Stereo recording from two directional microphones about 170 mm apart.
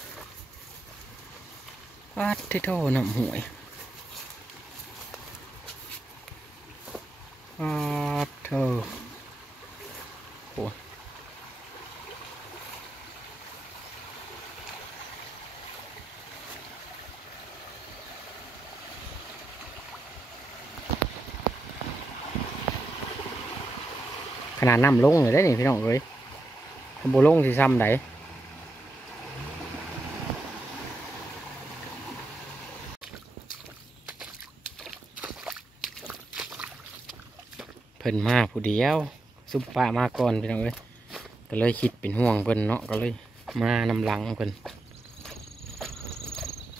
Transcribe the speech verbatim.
วาดที่โทน้ำหวยวาดเธอโอ้ขนาดน้ำลงเลยได้นี่พี่น้องเลยโบลงสิซ้ำไหนเพิ่นมาผู้เดียวซุปปลามาก่อนพี่น้องเลยก็เลยคิดเป็นห่วงเพิ่นเนาะก็เลยมานำหลังเพิ่น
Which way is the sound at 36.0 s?
5° right (ahead or behind).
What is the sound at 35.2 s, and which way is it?
Slosh, 5° right (ahead or behind).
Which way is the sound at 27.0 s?
5° left (ahead or behind).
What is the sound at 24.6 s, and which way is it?
Speech, 15° left (ahead or behind).